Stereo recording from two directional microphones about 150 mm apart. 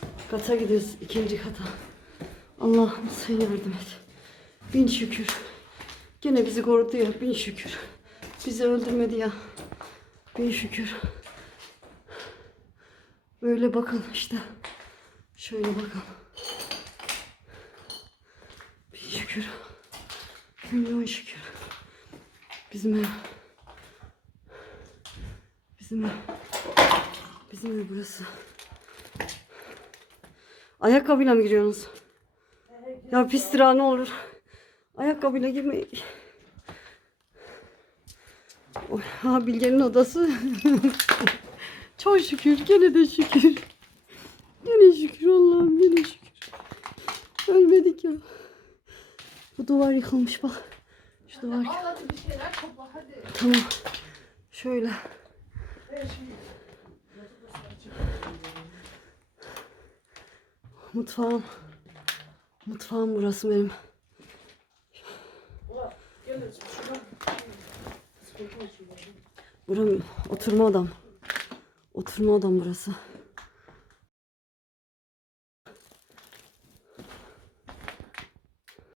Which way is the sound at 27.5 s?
15° left (ahead or behind).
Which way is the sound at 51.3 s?
5° left (ahead or behind).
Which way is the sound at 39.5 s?
Centre (ahead or behind).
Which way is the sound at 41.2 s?
10° right (ahead or behind).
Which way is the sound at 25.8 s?
10° left (ahead or behind).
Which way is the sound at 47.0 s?
35° left (ahead or behind).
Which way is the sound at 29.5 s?
10° left (ahead or behind).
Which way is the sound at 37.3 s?
15° left (ahead or behind).